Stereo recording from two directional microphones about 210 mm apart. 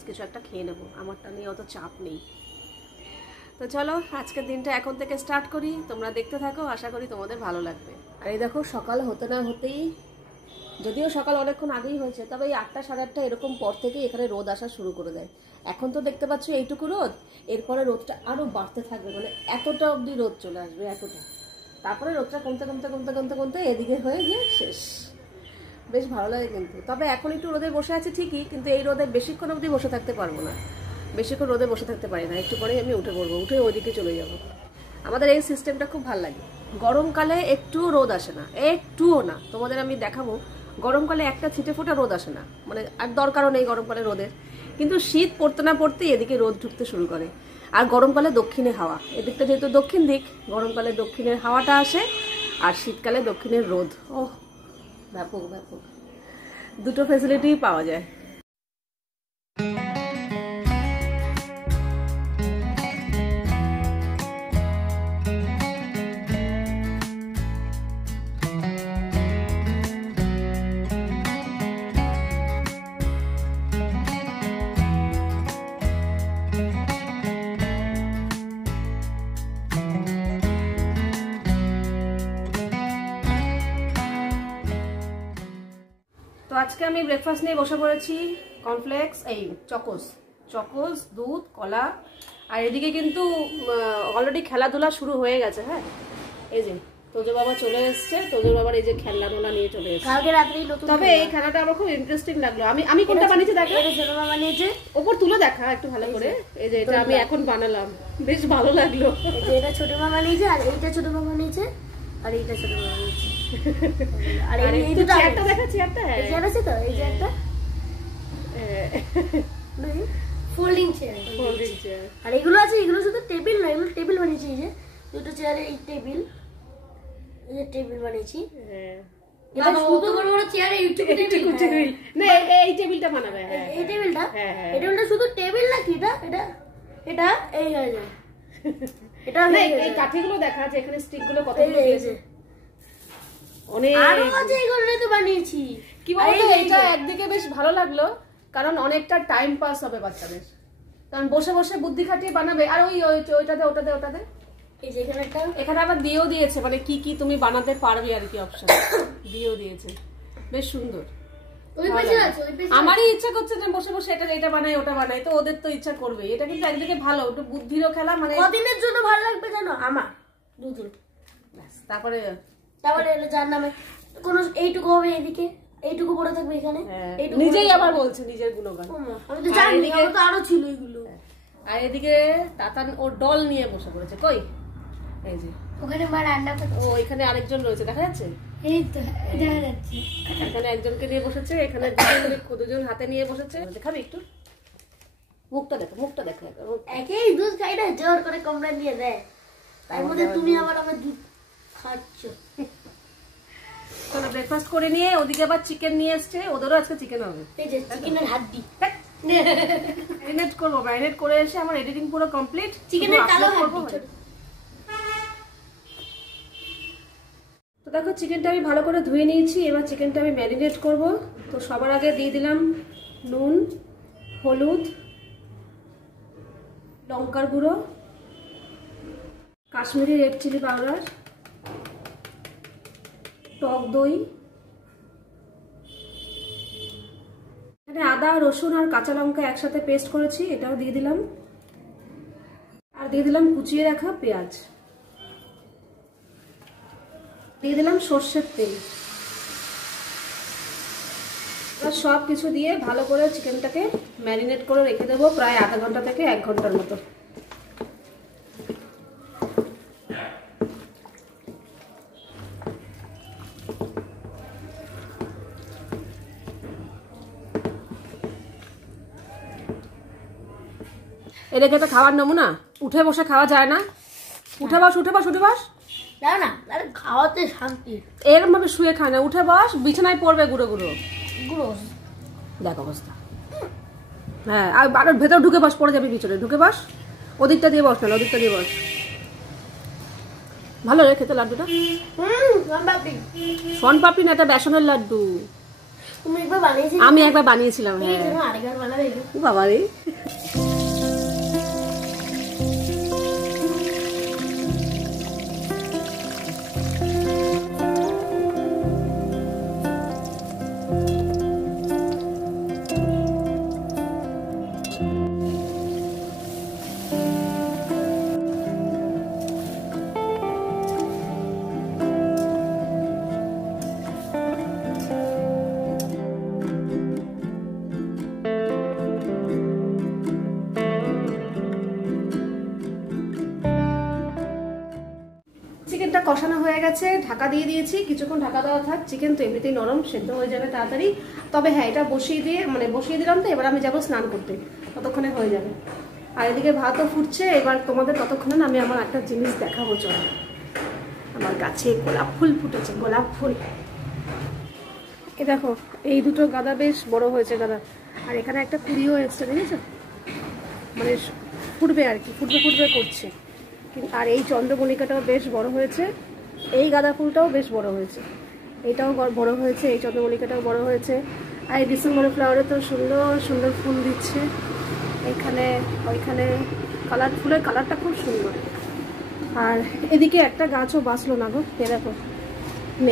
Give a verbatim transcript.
কিছু একটা খেয়ে নেবো, আমারটা নিয়ে অত চাপ নেই। তো চলো আজকের দিনটা এখন থেকে স্টার্ট করি, তোমরা দেখতে থাকো, আশা করি তোমাদের ভালো লাগবে। আর এই দেখো সকাল হতে না হতেই, যদিও সকাল অনেকক্ষণ আগেই হয়েছে, তবে এই আটটা সাড়ে আটটা এরকম পর থেকে এখানে রোদ আসা শুরু করে দেয়। এখন তো দেখতে পাচ্ছ এইটুকু রোদ, এরপরে রোদটা আরো বাড়তে থাকবে, মানে এতটা অবধি রোদ চলে আসবে, এতটা। তারপরে রোদটা কমতে কমতে কমতে কমতে কমতে এদিকে হয়ে গিয়ে শেষ। বেশ ভালো লাগে কিন্তু। তবে এখন একটু রোদে বসে আছে ঠিকই, কিন্তু এই রোদে বেশিক্ষণ অবধি বসে থাকতে পারবো না, বেশিক্ষণ রোদে বসে থাকতে পারি না। একটু পরেই আমি উঠে পড়বো, উঠে ওইদিকে চলে যাবো। আমাদের এই সিস্টেমটা খুব ভালো লাগে। গরমকালে একটুও রোদ আসে না, একটুও না। তোমাদের আমি দেখাবো, গরমকালে একটা ছিটে ফোটা রোদ আসে না, মানে আর দরকারও নেই গরমকালে রোদের। কিন্তু শীত পড়তে না পড়তেই এদিকে রোদ ঢুকতে শুরু করে। আর গরমকালে দক্ষিণে হাওয়া, এদিকটা যেহেতু দক্ষিণ দিক, গরমকালে দক্ষিণের হাওয়াটা আসে, আর শীতকালে দক্ষিণের রোদ। ওহ ব্যাপক ব্যাপক, দুটো ফ্যাসিলিটিই পাওয়া যায়। তো আজকে আমি ব্রেকফাস্ট নিয়ে বসে পড়েছি। কর্নফ্লেক্স, এই চকোস চকোস দুধ, কলা। আর এদিকে কিন্তু অলরেডি খেলাধুলা শুরু হয়ে গেছে। হ্যাঁ, এই যে তোজো বাবা চলে এসছে, তোজো বাবার এই যে খেলনা টোলা নিয়ে চলে এসছে কালকে রাত্রেই নতুন। তবে এই খেলাটা আমার খুব ইন্টারেস্টিং লাগলো। আমি আমি কোনটা বানিয়েছি দেখা, এটা সোনা বাবা বানিয়েছে। ওপর তুলে দেখা একটু ভালো করে। এই যে এটা আমি এখন বানালাম, বেশ ভালো লাগলো। এই যে এটা ছোট মামা বানিয়েছে, আর এইটা ছোট মামা বানিয়েছে, আর এইটা ছোট মামা বানিয়েছে। আর এই এই দুটো চেয়ারটা দেখা, চেয়ারটা এই চেয়ার আছে তো, এই চেয়ারটা নই ফোল্ডিং চেয়ার, ফোল্ডিং চেয়ার। আর এগুলো আছে, এগুলো শুধু টেবিল না, এগুলো টেবিল বানিয়েছি। এই যে দুটো চেয়ারে এই টেবিল, এই যে টেবিল বানিয়েছি। হ্যাঁ, এটা শুধু বড় বড় চেয়ারে ইউটিউব টেবিল না, এই টেবিলটা বানাবে। হ্যাঁ, এই টেবিলটা, এই টেবিলটা শুধু টেবিল না কি, এটা এটা এটা এই হয়ে যায়। এটা এই কাঠিগুলো দেখা আছে, এখানে স্টিকগুলো কতগুলো দিয়েছে, অনেক আরো আছে। এগুলো তো বানিয়েছি কি বলতো, এটা একদিকে বেশ ভালো লাগলো, কারণ অনেকটা টাইম পাস হবে বাচ্চাদের, কারণ বসে বসে বুদ্ধি খাটিয়ে বানাবে। আর ওই ওইটাতে ওটাতে ওটাতে এই যে এখানে একটা, এখানে আবার দিয়েও দিয়েছে, মানে কি কি তুমি বানাতে পারবে আর কি অপশন দিয়েও দিয়েছে, বেশ সুন্দর। আমারই ইচ্ছা করছে যে বসে বসে এটা এটা বানাই ওটা বানাই, তো ওদের তো ইচ্ছা করবে। এটা কিন্তু একদিকে ভালো, একটু বুদ্ধিরও খেলা, মানে কদিনের জন্য ভালো লাগবে জানো আমার, দুদিন ব্যাস। তারপরে তারপরে যার নামে কোন এইটুকু হবে, এদিকে এইটুকু পড়ে থাকবে এখানে, নিজেই আবার বলছে নিজের গুণগান। আমি তো জানি, আমার তো আরো ছিল এগুলো। আর এদিকে তাতান ও ডল নিয়ে বসে পড়েছে। কই এই যে ওখানে মা রান্না করছে, ও এখানে আরেকজন রয়েছে দেখা যাচ্ছে, এই তো দেখা যাচ্ছে। এখানে একজনকে নিয়ে বসেছে, এখানে দুজন দুজন হাতে নিয়ে বসেছে। খাবি একটু? মুখটা দেখো মুখটা দেখো একেই দুধ খাই না জোর করে কমপ্লেন দিয়ে দেয় তার মধ্যে তুমি আবার আমার দুধ খাচ্ছো চলো ব্রেকফাস্ট করে নিয়ে ওদিকে আবার চিকেন নিয়ে আসছে ওদেরও আজকে চিকেন হবে এই যে চিকেনের হাড্ডি ম্যারিনেট করব ম্যারিনেট করে এসে আমার এডিটিং পুরো কমপ্লিট চিকেনের কালো হাড্ডি তো দেখো চিকেনটা আমি ভালো করে ধুয়ে নিয়েছি এবার চিকেনটা আমি ম্যারিনেট করব তো সবার আগে দিয়ে দিলাম নুন হলুদ লঙ্কার গুঁড়ো কাশ্মীরি রেড চিলি পাউডার টক দই এখানে আদা রসুন আর কাঁচা লঙ্কা একসাথে পেস্ট করেছি এটাও দিয়ে দিলাম আর দিয়ে দিলাম কুচিয়ে রাখা পেঁয়াজ দিয়ে দিলাম সরষের তেল এবার সব কিছু দিয়ে ভালো করে চিকেনটাকে ম্যারিনেট করে রেখে দেবো প্রায় আধা ঘন্টা থেকে এক ঘন্টার মতো এটাকে তো খাওয়ার নমুনা উঠে বসে খাওয়া যায় না উঠে বস উঠে বস উঠে বস দাও না আরে খাওয়াতে শান্তি এরকম ভাবে শুয়ে খায় না উঠে বস বিছানায় পড়বে গুঁড়ো গুঁড়ো গুঁড়ো দেখো অবস্থা হ্যাঁ আর বাড়ির ভেতর ঢুকে বস পড়ে যাবে পিছনে ঢুকে বস ওদিকটা দিয়ে বস না ওদিকটা দিয়ে বস ভালো রে খেতে লাড্ডুটা হুম সোনপাপড়ি সোনপাপড়ি না এটা বেসনের লাড্ডু তুমি একবার বানিয়েছিলে আমি একবার বানিয়েছিলাম হ্যাঁ আরেকবার বানাবে ও বাবা রে কষানো হয়ে গেছে ঢাকা দিয়ে দিয়েছি কিছুক্ষণ ঢাকা দেওয়া থাক চিকেন তো এমনিতেই নরম সেদ্ধ হয়ে যাবে তাড়াতাড়ি তবে হ্যাঁ এটা বসিয়ে দিয়ে মানে বসিয়ে দিলাম তো এবার আমি যাবো স্নান করতে ততক্ষণে হয়ে যাবে আর এদিকে ভাতও ফুটছে এবার তোমাদের ততক্ষণে আমি আমার একটা জিনিস দেখাবো চলো আমার গাছে গোলাপ ফুল ফুটেছে গোলাপ ফুল এই দেখো এই দুটো গাঁদা বেশ বড় হয়েছে গাঁদা আর এখানে একটা কুড়িও এসছে দেখেছো মানে ফুটবে আর কি ফুটবে ফুটবে করছে আর এই চন্দ্রমল্লিকাটাও বেশ বড় হয়েছে এই গাঁদা ফুলটাও বেশ বড় হয়েছে এটাও বড় হয়েছে এই চন্দ্রমল্লিকাটাও বড় হয়েছে আর এই ডিসেম্বর ফ্লাওয়ারে তো সুন্দর সুন্দর ফুল দিচ্ছে এখানে ওইখানে কালার ফুলের কালারটা খুব সুন্দর আর এদিকে একটা গাছও বাঁচলো না গো এ দেখো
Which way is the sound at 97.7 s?
30° left (ahead or behind).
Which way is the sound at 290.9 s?
20° right (ahead or behind).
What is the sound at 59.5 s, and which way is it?
Music, centre (ahead or behind).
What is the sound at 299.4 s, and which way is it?
Speech, 15° right (ahead or behind).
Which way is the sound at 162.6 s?
20° left (ahead or behind).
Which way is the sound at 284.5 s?
15° right (ahead or behind).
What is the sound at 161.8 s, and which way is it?
A woman's voice, 50° right (ahead or behind).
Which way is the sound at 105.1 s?
35° left (ahead or behind).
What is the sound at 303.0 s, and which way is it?
Music, centre (ahead or behind).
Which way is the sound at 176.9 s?
20° left (ahead or behind).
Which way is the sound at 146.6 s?
20° left (ahead or behind).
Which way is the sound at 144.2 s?
5° left (ahead or behind).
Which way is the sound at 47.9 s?
Centre (ahead or behind).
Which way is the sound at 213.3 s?
30° right (ahead or behind).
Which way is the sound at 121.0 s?
55° right (ahead or behind).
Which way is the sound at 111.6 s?
10° left (ahead or behind).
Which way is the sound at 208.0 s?
25° right (ahead or behind).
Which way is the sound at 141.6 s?
10° left (ahead or behind).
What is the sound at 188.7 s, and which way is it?
A child's voice, 30° left (ahead or behind).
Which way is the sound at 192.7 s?
50° left (ahead or behind).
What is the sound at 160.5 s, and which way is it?
A woman's voice, 25° left (ahead or behind).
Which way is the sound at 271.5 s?
20° right (ahead or behind).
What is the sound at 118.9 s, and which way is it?
A woman's voice, 40° left (ahead or behind).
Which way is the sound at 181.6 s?
50° left (ahead or behind).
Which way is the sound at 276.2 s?
Centre (ahead or behind).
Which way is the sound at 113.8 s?
40° left (ahead or behind).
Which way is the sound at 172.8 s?
15° right (ahead or behind).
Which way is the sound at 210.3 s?
10° left (ahead or behind).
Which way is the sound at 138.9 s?
10° left (ahead or behind).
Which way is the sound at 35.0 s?
5° left (ahead or behind).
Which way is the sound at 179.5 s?
35° left (ahead or behind).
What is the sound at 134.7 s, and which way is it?
A woman's voice, 10° left (ahead or behind).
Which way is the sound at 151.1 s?
15° left (ahead or behind).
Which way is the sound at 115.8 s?
35° left (ahead or behind).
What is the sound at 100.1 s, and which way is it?
A woman's voice, 5° left (ahead or behind).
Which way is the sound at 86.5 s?
5° left (ahead or behind).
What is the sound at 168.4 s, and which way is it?
A woman's voice, 10° right (ahead or behind).